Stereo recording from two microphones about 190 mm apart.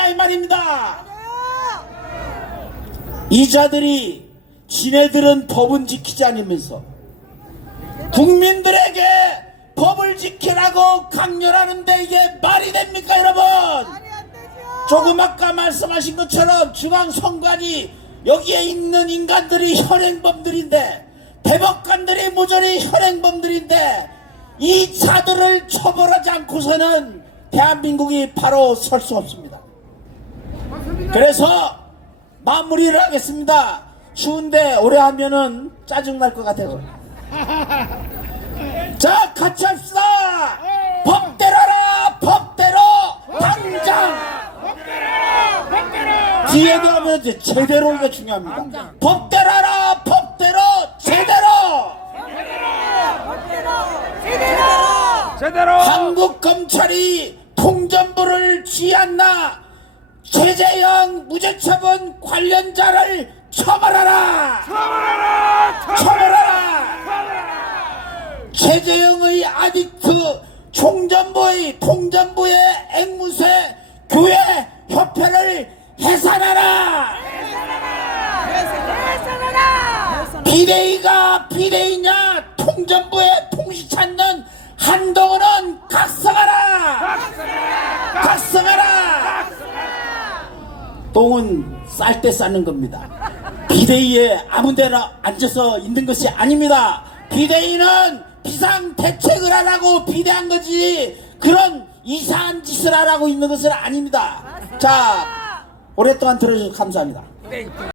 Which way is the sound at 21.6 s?
35° left (ahead or behind).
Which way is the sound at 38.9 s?
25° left (ahead or behind).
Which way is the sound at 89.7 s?
10° right (ahead or behind).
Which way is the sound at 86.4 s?
25° left (ahead or behind).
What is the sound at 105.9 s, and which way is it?
A man's voice, 30° left (ahead or behind).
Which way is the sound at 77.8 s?
10° right (ahead or behind).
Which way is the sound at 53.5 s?
10° right (ahead or behind).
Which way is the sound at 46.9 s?
25° left (ahead or behind).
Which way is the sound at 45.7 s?
45° left (ahead or behind).